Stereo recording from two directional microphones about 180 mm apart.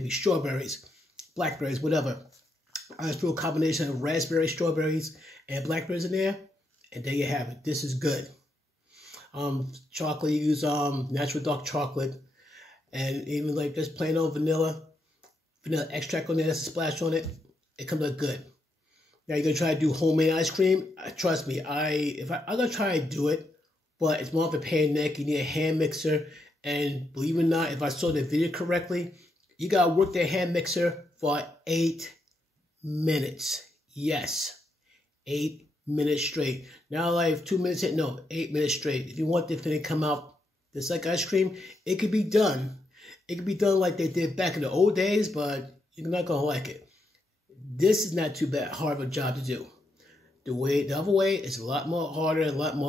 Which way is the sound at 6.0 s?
Centre (ahead or behind).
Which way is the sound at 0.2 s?
Centre (ahead or behind).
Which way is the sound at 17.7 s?
Centre (ahead or behind).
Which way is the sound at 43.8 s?
Centre (ahead or behind).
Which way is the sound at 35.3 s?
Centre (ahead or behind).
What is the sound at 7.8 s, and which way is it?
Speech, centre (ahead or behind).